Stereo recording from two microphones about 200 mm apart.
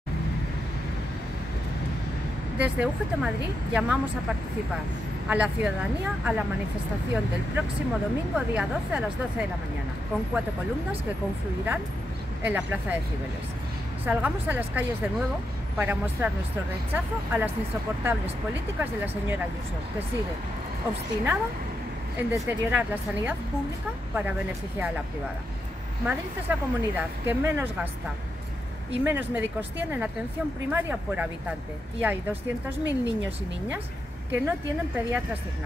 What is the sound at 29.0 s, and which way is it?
Speech, 10° right (ahead or behind).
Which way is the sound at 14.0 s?
10° right (ahead or behind).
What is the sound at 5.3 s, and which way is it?
Speech, 5° right (ahead or behind).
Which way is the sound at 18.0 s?
10° right (ahead or behind).